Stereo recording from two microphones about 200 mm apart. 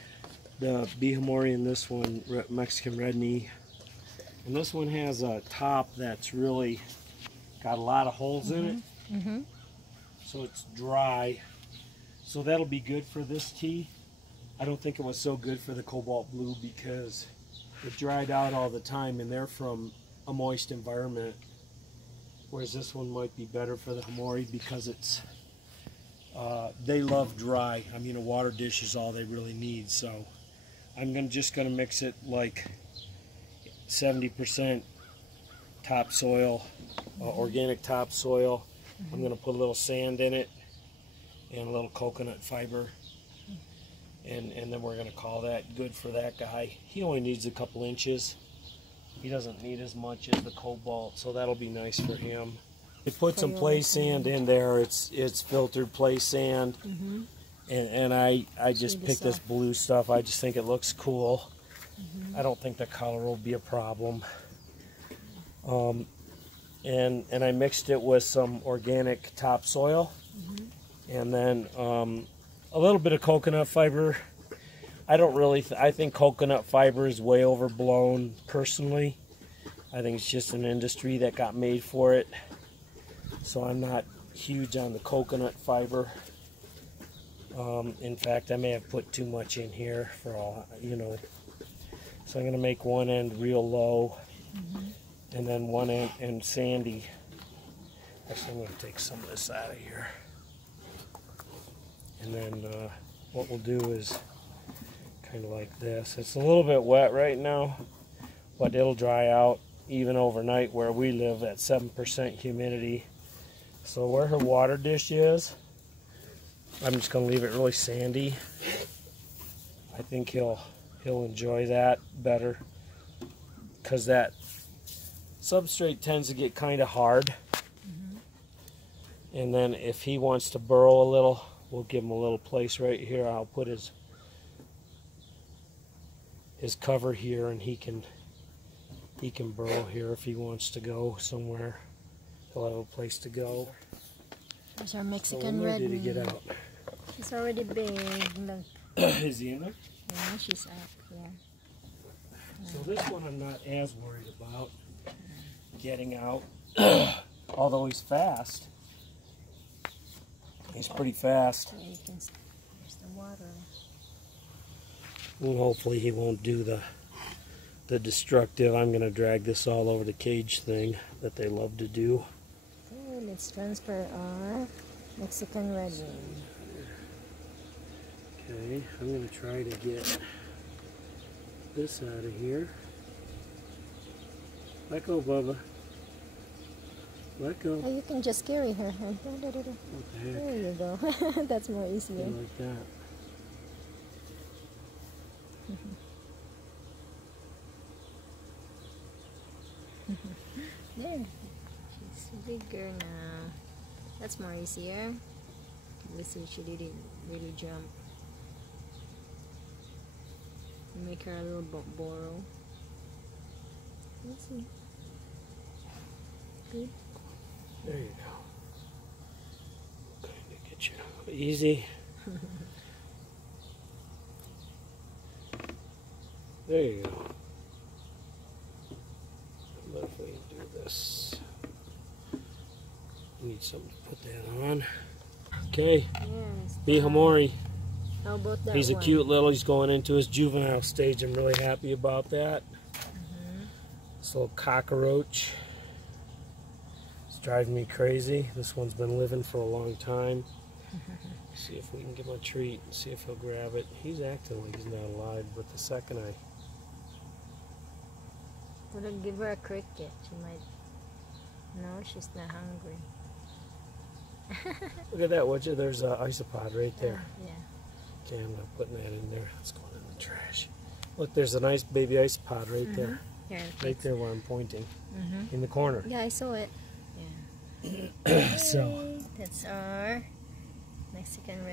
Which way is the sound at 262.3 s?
Centre (ahead or behind).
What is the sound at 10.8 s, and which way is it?
Speech, 10° left (ahead or behind).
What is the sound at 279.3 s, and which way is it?
Speech, 10° right (ahead or behind).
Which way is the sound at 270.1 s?
20° right (ahead or behind).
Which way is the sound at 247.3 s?
15° right (ahead or behind).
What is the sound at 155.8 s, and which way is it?
Speech, 40° left (ahead or behind).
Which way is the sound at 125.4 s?
25° left (ahead or behind).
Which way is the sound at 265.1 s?
20° right (ahead or behind).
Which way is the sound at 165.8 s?
40° left (ahead or behind).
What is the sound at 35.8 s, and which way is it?
Speech, 50° left (ahead or behind).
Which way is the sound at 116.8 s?
5° right (ahead or behind).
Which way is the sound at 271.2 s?
20° right (ahead or behind).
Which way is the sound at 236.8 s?
25° right (ahead or behind).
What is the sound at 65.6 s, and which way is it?
Speech, 15° left (ahead or behind).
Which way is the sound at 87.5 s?
5° left (ahead or behind).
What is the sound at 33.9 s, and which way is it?
Speech, 45° left (ahead or behind).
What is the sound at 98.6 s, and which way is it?
Speech, 5° left (ahead or behind).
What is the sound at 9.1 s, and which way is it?
Speech, 5° right (ahead or behind).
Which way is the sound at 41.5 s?
40° left (ahead or behind).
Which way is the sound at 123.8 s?
5° left (ahead or behind).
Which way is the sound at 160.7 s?
10° left (ahead or behind).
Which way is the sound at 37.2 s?
30° left (ahead or behind).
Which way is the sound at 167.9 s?
40° left (ahead or behind).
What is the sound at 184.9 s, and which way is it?
Speech, 10° right (ahead or behind).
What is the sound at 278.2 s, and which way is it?
Speech, 35° right (ahead or behind).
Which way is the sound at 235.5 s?
30° right (ahead or behind).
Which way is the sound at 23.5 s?
5° left (ahead or behind).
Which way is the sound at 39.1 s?
30° left (ahead or behind).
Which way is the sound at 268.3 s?
20° right (ahead or behind).